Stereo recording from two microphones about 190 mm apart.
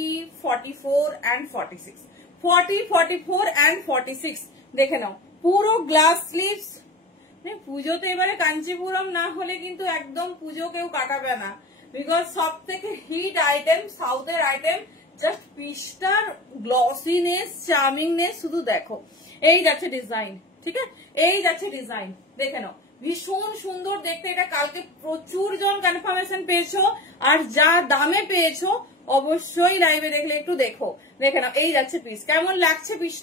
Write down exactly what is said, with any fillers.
forty-four and forty-six, forty, forty-four and forty-six দেখে নাও পুরো glass sleeves. পুজোতে এবারে কাঞ্চিপুরম না হলে কিন্তু একদম পুজো কেউ কাটাবে না, বিকজ সব থেকে হিট আইটেম সাউথের আইটেম। জাস্ট পিসটার গ্লসিনেস চার্মিংনেস শুধু দেখো। এই যাচ্ছে ডিজাইন, ঠিক আছে, এই যাচ্ছে ডিজাইন দেখে নাও, ভীষণ সুন্দর দেখতে। এটা কালকে প্রচুর জন কনফার্মেশন পেয়েছো, আর যা দামে পেয়েছো অবশ্যই লাইভে দেখলে একটু দেখো, দেখে নাও। এই যাচ্ছে পিস, কেমন লাগছে পিস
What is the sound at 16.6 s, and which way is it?
A woman's voice, 20° left (ahead or behind).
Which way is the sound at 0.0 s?
15° left (ahead or behind).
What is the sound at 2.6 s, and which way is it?
A woman's voice, 15° left (ahead or behind).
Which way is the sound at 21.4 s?
15° left (ahead or behind).